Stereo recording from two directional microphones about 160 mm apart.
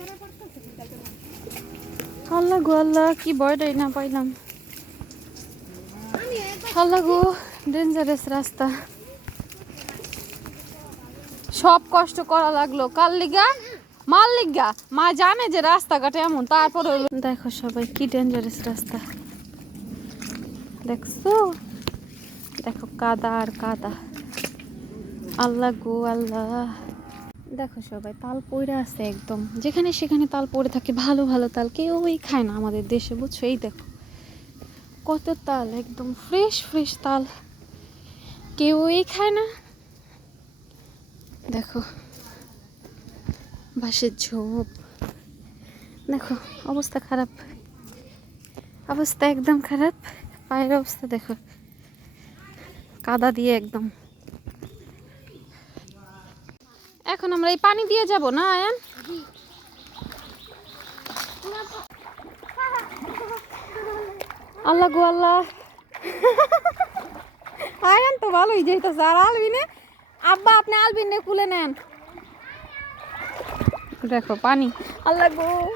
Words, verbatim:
আল্লাহ গো আল্লাহ, কি ভয়টাই না পাইলাম। আল্লাহ গো, ডেঞ্জারাস রাস্তা। সব কষ্ট করা লাগলো কার লিগা, মার লিগা। মা জানে যে রাস্তাঘাটে এমন, তারপরে দেখো সবাই কি ডেঞ্জারাস রাস্তা দেখছো। দেখো কাদা আর কাদা। আল্লাহ গো আল্লাহ। দেখো সবাই তাল পড়ে আছে একদম, যেখানে সেখানে তাল পড়ে থাকে। ভালো ভালো তাল কেউই খায় না আমাদের দেশে, বুঝছো। এই দেখো কত তাল, একদম ফ্রেশ ফ্রেশ তাল, কেউই খায় না। দেখো বাঁশের ঝোপ, দেখো অবস্থা খারাপ, অবস্থা একদম খারাপ। পায়ের অবস্থা দেখো, কাদা দিয়ে একদম। এখন আমরা এই পানি দিয়ে যাব না আয়ান? আল্লাহ গো আল্লাহ। আয়ান তো ভালোই যাইতেছে। আর আলবিনে, আব্বা আপনি আলবিনে কুলে নেন। দেখো পানি। আল্লাহ গো।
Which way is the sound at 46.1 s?
5° left (ahead or behind).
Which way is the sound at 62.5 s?
45° left (ahead or behind).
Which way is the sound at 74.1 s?
10° left (ahead or behind).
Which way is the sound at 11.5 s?
10° right (ahead or behind).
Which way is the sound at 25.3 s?
5° left (ahead or behind).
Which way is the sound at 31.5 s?
15° right (ahead or behind).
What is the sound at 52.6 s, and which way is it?
Speech, 5° right (ahead or behind).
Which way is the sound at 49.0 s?
Centre (ahead or behind).